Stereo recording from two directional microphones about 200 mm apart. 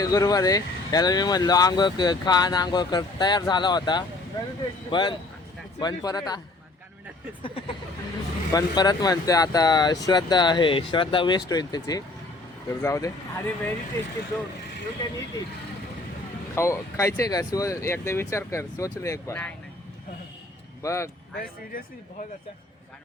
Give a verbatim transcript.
गुरुवार आहे, त्याला मी म्हणलो आंघोळ खा आणि आंघोळ कर, तयार झाला होता पण पण परत पण परत म्हणते आता श्रद्धा आहे, श्रद्धा वेस्ट होईल त्याची, तर जाऊ दे. अरे very tasty, so you can eat it. खाऊ खायचे का? सो एकदा विचार कर, सोच ले एक बार. बघ सिरियसली बहुत अच्छा.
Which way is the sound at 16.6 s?
15° left (ahead or behind).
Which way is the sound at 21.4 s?
45° left (ahead or behind).